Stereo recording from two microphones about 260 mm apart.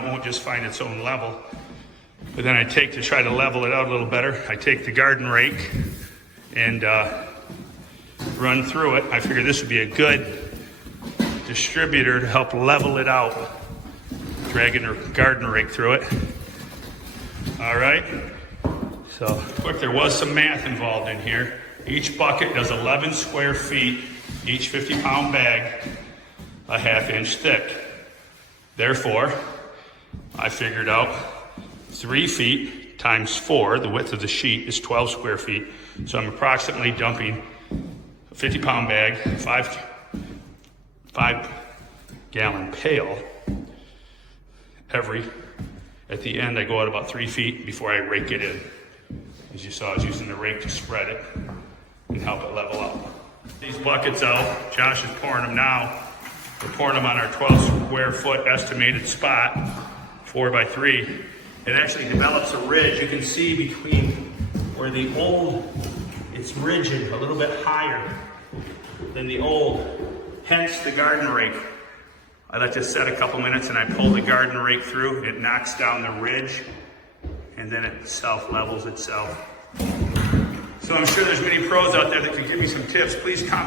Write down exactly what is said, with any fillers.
won't just find its own level. But then I take, to try to level it out a little better, I take the garden rake and uh, run through it. I figure this would be a good distributor to help level it out. Dragging a garden rake through it. All right. So, look, there was some math involved in here. Each bucket does eleven square feet, each fifty pound bag, a half inch thick. Therefore, I figured out three feet times four, the width of the sheet is twelve square feet. So I'm approximately dumping a fifty pound bag, five, five gallon pail. Every, at the end I go out about three feet before I rake it in. As you saw, I was using the rake to spread it and help it level out. These buckets out, Josh is pouring them now. We're pouring them on our twelve square foot estimated spot, four by three. It actually develops a ridge. You can see between where the old, it's rigid, a little bit higher than the old, hence the garden rake. I let this set a couple minutes and I pull the garden rake through. It knocks down the ridge and then it self levels itself. So I'm sure there's many pros out there that could give me some tips. Please comment.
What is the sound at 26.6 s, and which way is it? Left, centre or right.
A man's voice, centre.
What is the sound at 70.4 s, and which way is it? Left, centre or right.
A man's voice, centre.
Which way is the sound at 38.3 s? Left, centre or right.
Centre.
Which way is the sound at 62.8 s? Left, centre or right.
Centre.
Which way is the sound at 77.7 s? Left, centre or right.
Centre.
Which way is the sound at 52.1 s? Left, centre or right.
Centre.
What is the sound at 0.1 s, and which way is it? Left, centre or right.
A man's voice, centre.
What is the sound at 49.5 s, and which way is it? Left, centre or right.
A man's voice, centre.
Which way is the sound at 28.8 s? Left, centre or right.
Centre.